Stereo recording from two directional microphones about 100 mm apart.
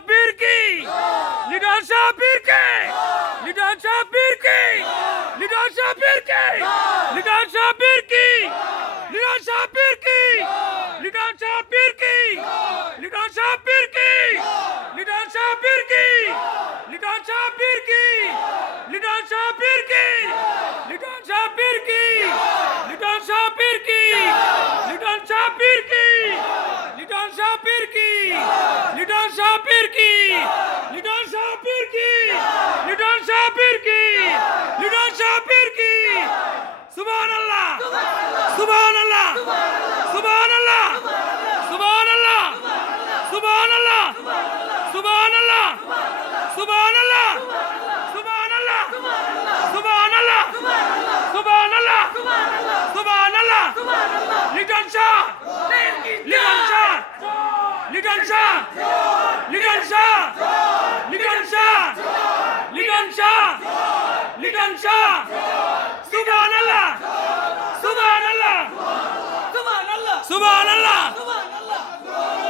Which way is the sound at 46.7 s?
20° right (ahead or behind).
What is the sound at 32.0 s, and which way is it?
Battle cry, 85° right.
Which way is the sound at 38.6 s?
50° right (ahead or behind).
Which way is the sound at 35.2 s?
30° right (ahead or behind).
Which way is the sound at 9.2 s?
55° right (ahead or behind).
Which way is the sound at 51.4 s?
Centre (ahead or behind).